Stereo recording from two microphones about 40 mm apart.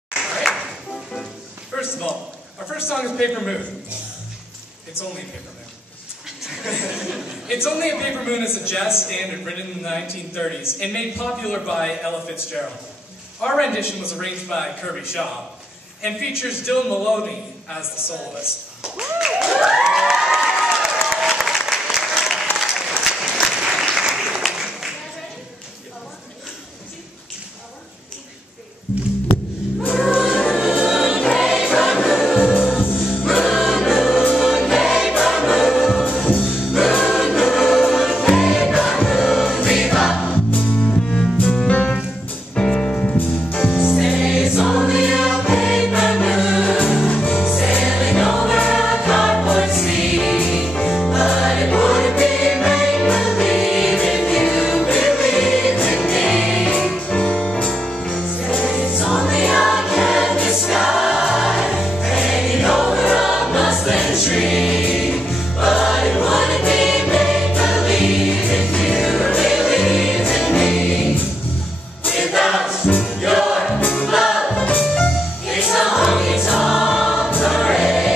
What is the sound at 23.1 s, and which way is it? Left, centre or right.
Applause, centre.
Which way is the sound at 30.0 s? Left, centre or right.
Centre.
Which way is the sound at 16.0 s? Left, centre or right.
Centre.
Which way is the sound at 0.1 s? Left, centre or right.
Centre.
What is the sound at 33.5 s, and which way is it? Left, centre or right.
Choir, centre.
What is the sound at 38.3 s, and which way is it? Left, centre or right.
Music, centre.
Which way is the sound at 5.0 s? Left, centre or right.
Left.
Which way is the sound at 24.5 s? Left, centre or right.
Centre.